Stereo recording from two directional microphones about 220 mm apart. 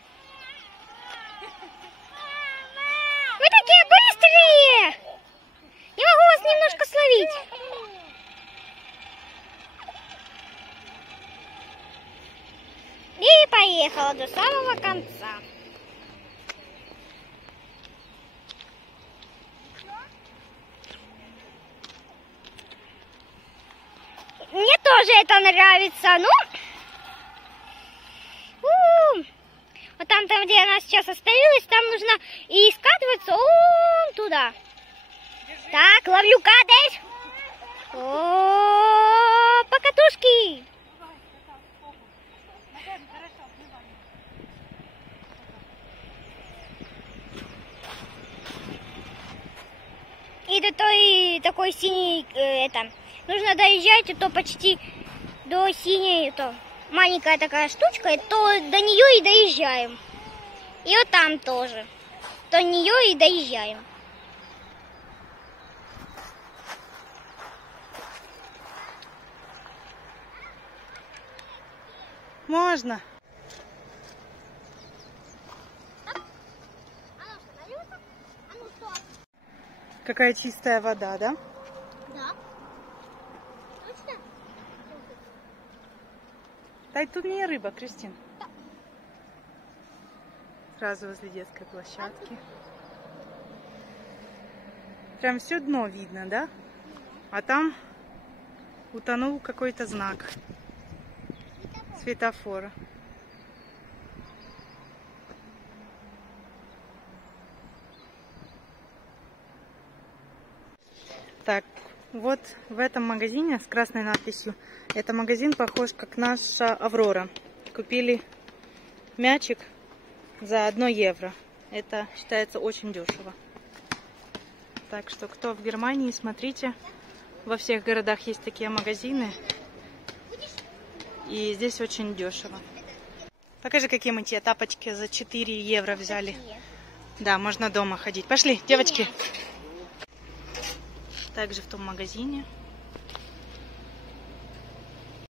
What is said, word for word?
Вы такие быстрые! Я могу вас немножко словить. И поехала до самого конца. Мне тоже это нравится. Ну, у-у-у. Вот там, там, где она сейчас остановилась, там нужно и скатываться он туда. Так, ловлю кадрь. О, покатушки. И до той такой синий, э, это, нужно доезжать, и то почти до синей, то маленькая такая штучка, и то до нее и доезжаем. И вот там тоже, до нее и доезжаем. Можно. Какая чистая вода, да? Да. Точно? Да, тут не рыба, Кристин. Да. Сразу возле детской площадки. Прям все дно видно, да? А там утонул какой-то знак. Светофора. Так, вот в этом магазине с красной надписью. Это магазин похож как наша Аврора. Купили мячик за одно евро. Это считается очень дешево. Так что, кто в Германии, смотрите. Во всех городах есть такие магазины. И здесь очень дешево. Покажи, какие мы тебе тапочки за четыре евро взяли. Да, можно дома ходить. Пошли, девочки. Также в том магазине.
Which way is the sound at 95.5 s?
10° right (ahead or behind).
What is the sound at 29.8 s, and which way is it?
A woman's voice, centre (ahead or behind).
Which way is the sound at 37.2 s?
10° right (ahead or behind).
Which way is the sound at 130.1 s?
20° right (ahead or behind).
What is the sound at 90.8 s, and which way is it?
Speech, 5° right (ahead or behind).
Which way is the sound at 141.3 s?
5° left (ahead or behind).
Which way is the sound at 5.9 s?
Centre (ahead or behind).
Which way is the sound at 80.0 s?
10° right (ahead or behind).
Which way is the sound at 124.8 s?
5° right (ahead or behind).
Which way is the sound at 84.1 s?
45° right (ahead or behind).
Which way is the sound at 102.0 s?
Centre (ahead or behind).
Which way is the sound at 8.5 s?
Centre (ahead or behind).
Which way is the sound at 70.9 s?
50° right (ahead or behind).